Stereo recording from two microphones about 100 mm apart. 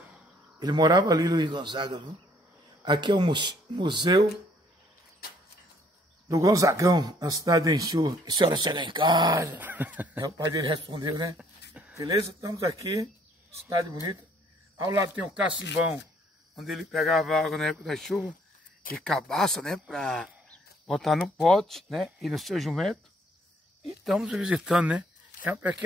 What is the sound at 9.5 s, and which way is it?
Speech, 15° right (ahead or behind).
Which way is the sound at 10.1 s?
35° right (ahead or behind).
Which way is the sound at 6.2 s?
35° right (ahead or behind).